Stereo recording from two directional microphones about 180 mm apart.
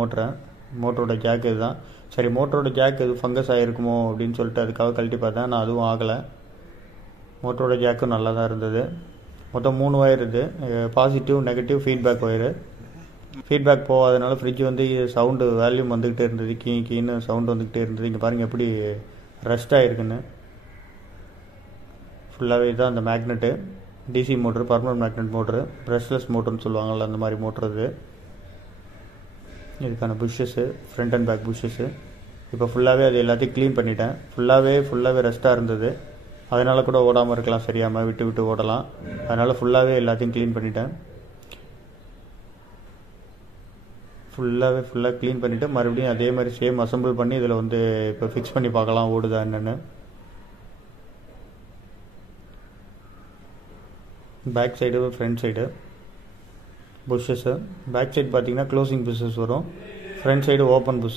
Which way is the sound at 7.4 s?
25° right (ahead or behind).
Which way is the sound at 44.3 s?
25° right (ahead or behind).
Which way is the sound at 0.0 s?
25° right (ahead or behind).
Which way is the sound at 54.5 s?
30° right (ahead or behind).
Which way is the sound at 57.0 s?
25° right (ahead or behind).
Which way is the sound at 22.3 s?
25° right (ahead or behind).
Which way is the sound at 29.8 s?
25° right (ahead or behind).